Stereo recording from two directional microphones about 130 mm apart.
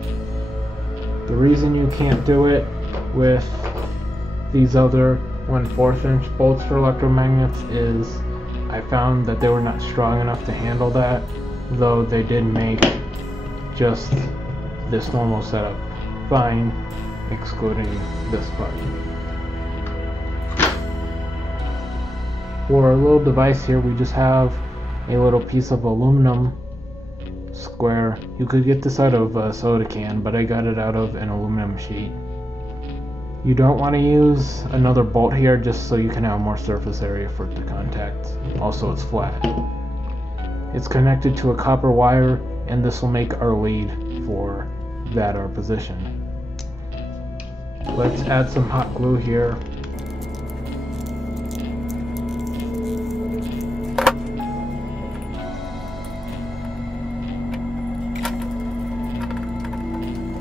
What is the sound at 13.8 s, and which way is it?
Speech, 25° right (ahead or behind).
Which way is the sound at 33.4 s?
25° right (ahead or behind).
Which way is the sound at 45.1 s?
25° right (ahead or behind).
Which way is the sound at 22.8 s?
20° right (ahead or behind).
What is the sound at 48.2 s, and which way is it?
Speech, 20° right (ahead or behind).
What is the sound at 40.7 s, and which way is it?
Speech, 25° right (ahead or behind).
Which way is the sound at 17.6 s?
30° right (ahead or behind).